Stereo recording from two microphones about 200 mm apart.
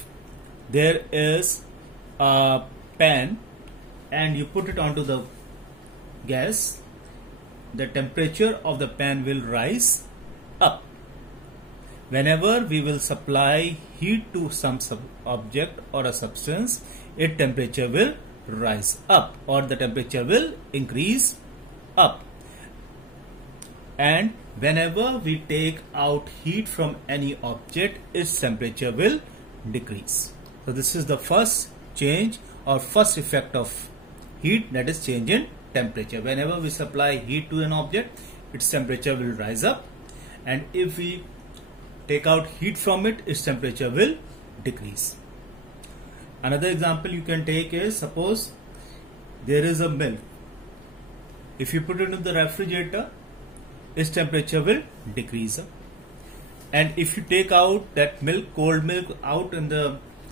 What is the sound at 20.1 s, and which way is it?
Speech, 50° right (ahead or behind).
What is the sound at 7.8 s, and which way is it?
Speech, 50° right (ahead or behind).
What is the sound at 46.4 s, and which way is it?
Speech, 50° right (ahead or behind).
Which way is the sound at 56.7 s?
45° right (ahead or behind).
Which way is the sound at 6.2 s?
50° right (ahead or behind).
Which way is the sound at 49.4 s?
50° right (ahead or behind).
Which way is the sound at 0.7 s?
45° right (ahead or behind).